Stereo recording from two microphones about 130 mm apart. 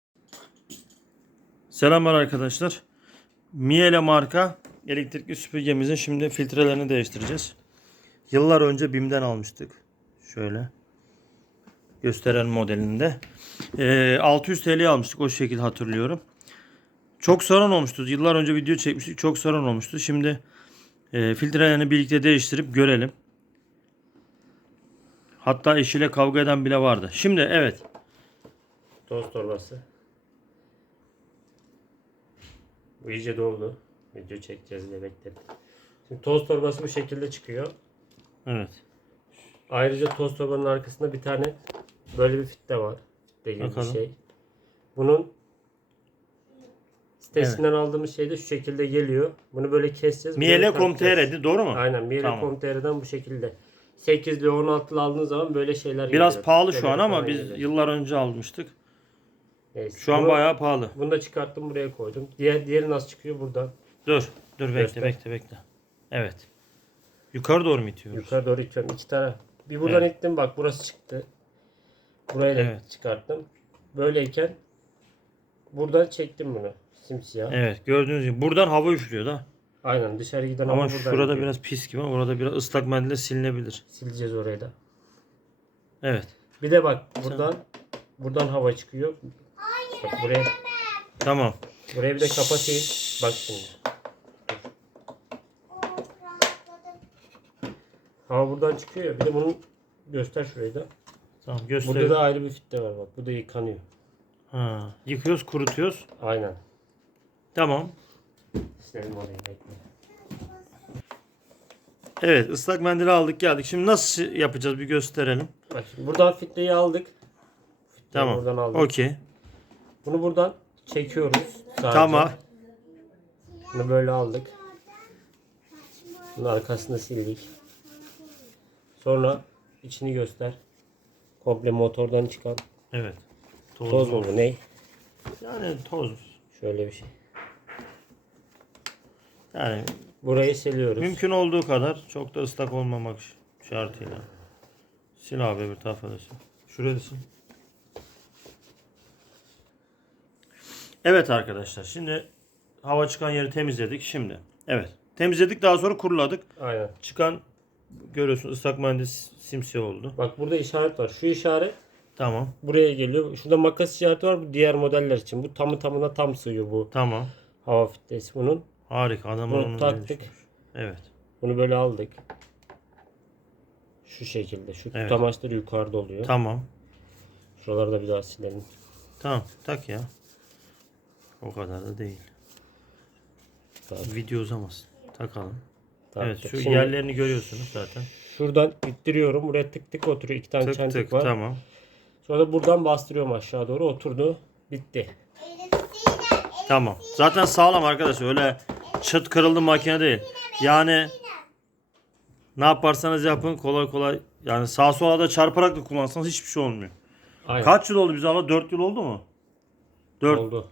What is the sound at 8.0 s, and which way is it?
A man's voice, 20° right (ahead or behind).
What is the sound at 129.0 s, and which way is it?
Speech, 45° right (ahead or behind).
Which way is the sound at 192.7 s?
60° right (ahead or behind).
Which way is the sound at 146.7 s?
25° left (ahead or behind).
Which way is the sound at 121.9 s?
Centre (ahead or behind).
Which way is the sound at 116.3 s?
25° right (ahead or behind).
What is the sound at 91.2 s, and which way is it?
Speech, centre (ahead or behind).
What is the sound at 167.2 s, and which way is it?
Speech, 50° right (ahead or behind).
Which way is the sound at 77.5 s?
Centre (ahead or behind).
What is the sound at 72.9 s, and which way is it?
Speech, 35° right (ahead or behind).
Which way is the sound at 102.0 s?
50° right (ahead or behind).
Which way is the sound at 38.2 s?
10° right (ahead or behind).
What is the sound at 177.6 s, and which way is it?
Speech, 65° right (ahead or behind).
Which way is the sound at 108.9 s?
10° right (ahead or behind).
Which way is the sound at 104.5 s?
10° left (ahead or behind).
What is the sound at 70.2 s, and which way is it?
Speech, 30° right (ahead or behind).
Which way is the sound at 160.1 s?
20° right (ahead or behind).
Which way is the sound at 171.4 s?
65° right (ahead or behind).